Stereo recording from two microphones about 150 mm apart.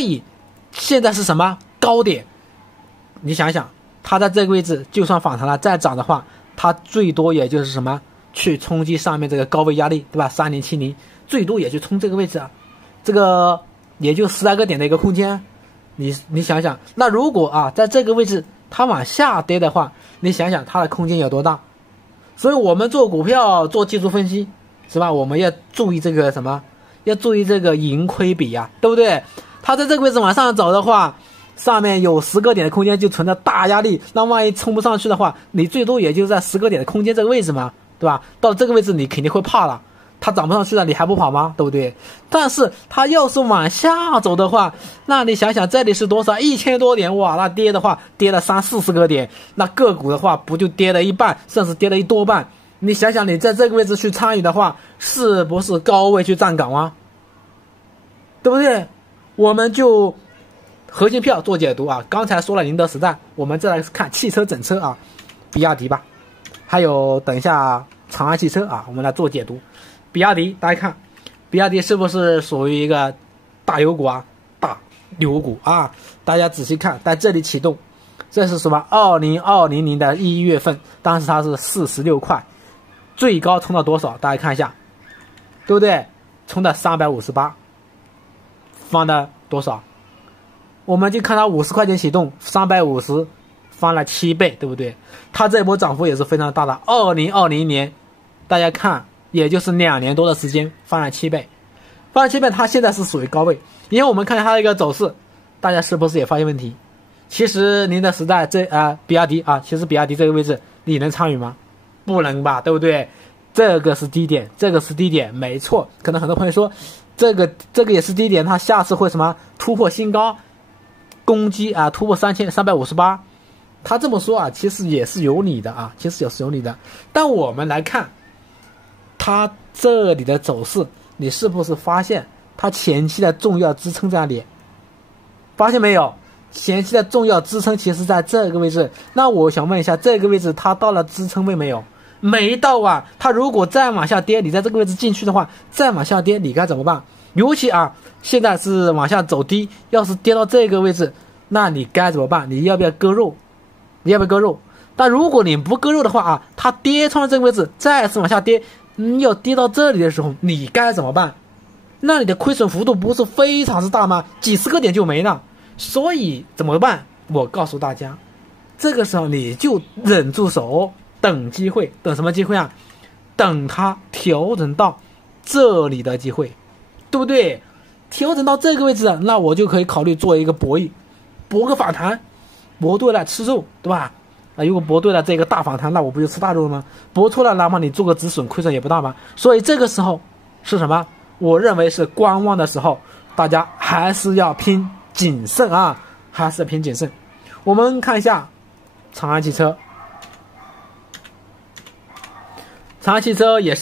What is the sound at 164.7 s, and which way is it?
Speech, 5° right (ahead or behind).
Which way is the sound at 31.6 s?
15° right (ahead or behind).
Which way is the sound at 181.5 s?
20° right (ahead or behind).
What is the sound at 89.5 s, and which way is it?
Speech, 5° right (ahead or behind).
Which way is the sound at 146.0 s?
35° right (ahead or behind).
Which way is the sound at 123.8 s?
25° right (ahead or behind).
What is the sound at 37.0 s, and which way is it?
Speech, centre (ahead or behind).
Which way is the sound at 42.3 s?
Centre (ahead or behind).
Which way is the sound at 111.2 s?
10° right (ahead or behind).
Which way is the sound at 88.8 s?
20° left (ahead or behind).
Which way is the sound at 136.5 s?
20° right (ahead or behind).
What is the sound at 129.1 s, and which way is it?
Speech, 50° right (ahead or behind).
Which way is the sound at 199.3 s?
25° right (ahead or behind).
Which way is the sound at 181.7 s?
5° right (ahead or behind).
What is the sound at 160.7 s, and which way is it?
Speech, 15° left (ahead or behind).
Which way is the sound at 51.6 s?
10° right (ahead or behind).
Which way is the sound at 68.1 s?
20° right (ahead or behind).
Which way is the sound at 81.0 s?
10° right (ahead or behind).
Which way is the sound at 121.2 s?
Centre (ahead or behind).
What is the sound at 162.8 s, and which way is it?
Speech, 15° right (ahead or behind).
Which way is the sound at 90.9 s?
15° right (ahead or behind).